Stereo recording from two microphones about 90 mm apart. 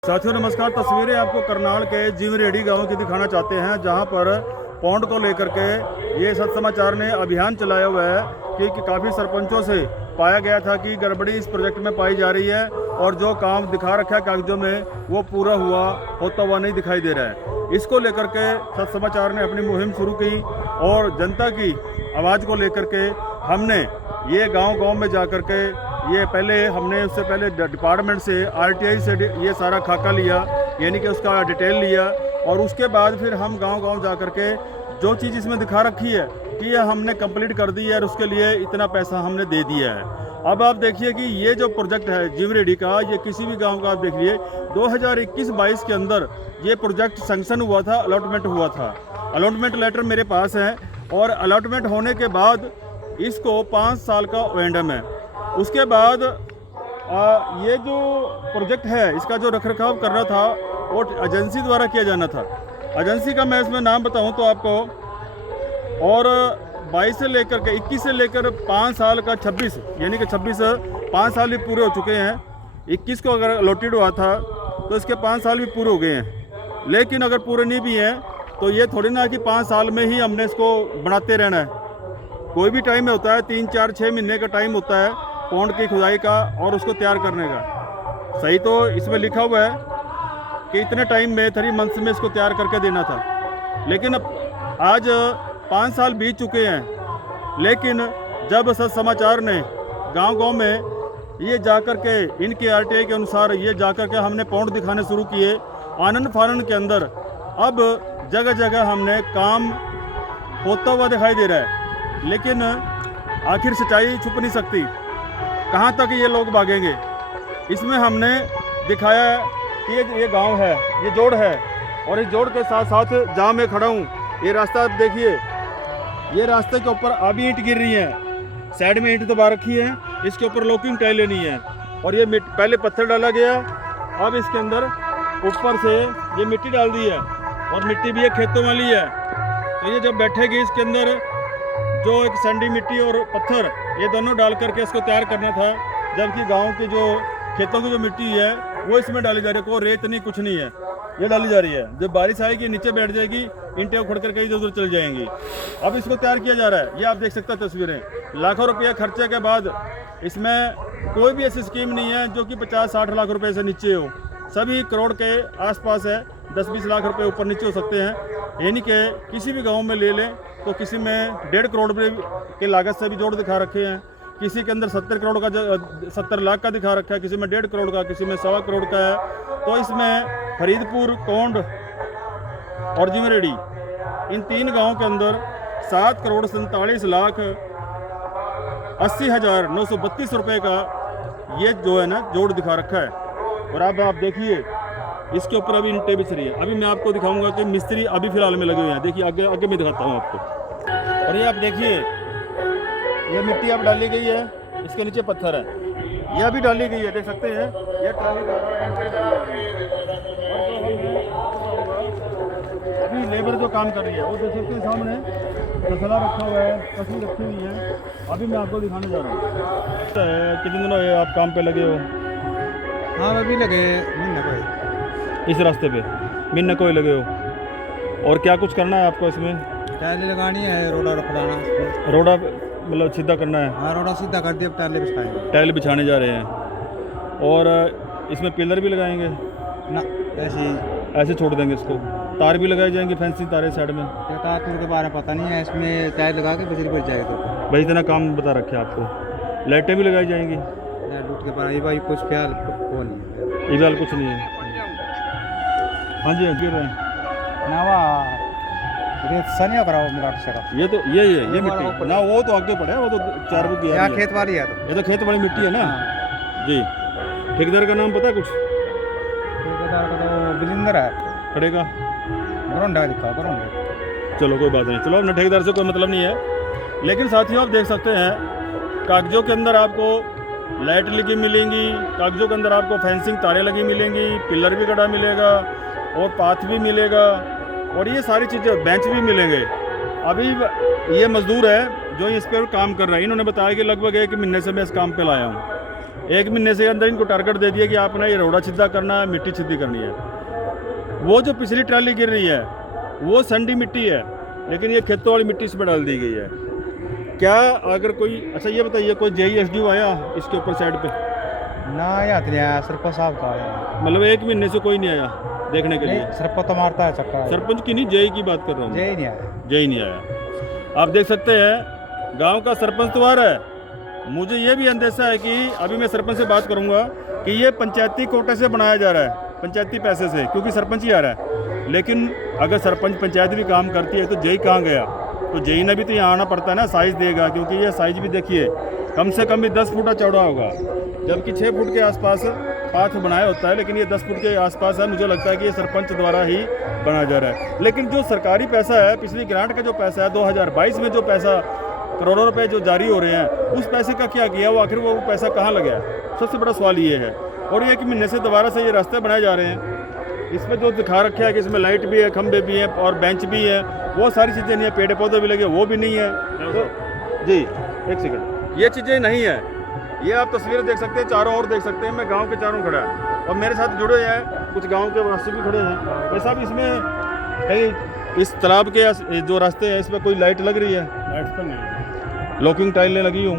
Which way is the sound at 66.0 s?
45° left (ahead or behind).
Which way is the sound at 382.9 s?
40° left (ahead or behind).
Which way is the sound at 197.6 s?
60° left (ahead or behind).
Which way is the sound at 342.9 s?
40° left (ahead or behind).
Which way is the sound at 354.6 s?
35° left (ahead or behind).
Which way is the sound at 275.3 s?
90° left.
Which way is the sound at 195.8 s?
90° left.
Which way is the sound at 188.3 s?
30° right (ahead or behind).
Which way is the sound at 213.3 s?
80° left.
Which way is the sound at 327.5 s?
30° left (ahead or behind).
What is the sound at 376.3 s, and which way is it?
A man's voice, 30° left (ahead or behind).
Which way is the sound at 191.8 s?
50° left (ahead or behind).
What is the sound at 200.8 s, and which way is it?
Speech, 40° left (ahead or behind).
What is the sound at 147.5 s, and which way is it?
A man's voice, 50° left (ahead or behind).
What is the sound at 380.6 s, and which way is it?
A man's voice, 40° left (ahead or behind).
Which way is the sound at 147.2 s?
10° right (ahead or behind).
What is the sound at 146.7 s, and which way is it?
Speech, 30° right (ahead or behind).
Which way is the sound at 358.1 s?
30° left (ahead or behind).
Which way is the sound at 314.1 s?
90° left.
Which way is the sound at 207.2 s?
20° right (ahead or behind).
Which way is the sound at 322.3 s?
70° left (ahead or behind).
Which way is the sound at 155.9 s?
50° left (ahead or behind).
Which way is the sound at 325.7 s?
80° left.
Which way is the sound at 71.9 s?
40° left (ahead or behind).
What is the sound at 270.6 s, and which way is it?
A man's voice, 50° left (ahead or behind).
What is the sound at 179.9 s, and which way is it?
A man's voice, 45° left (ahead or behind).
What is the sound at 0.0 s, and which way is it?
A man's voice, 40° left (ahead or behind).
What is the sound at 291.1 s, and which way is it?
A man's voice, 60° left (ahead or behind).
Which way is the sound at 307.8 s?
80° left.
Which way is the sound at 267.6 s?
90° left.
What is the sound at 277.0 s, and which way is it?
A man's voice, 45° left (ahead or behind).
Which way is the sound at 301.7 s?
50° left (ahead or behind).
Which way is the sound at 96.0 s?
45° left (ahead or behind).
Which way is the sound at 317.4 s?
85° left.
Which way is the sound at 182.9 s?
50° left (ahead or behind).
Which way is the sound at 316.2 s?
50° left (ahead or behind).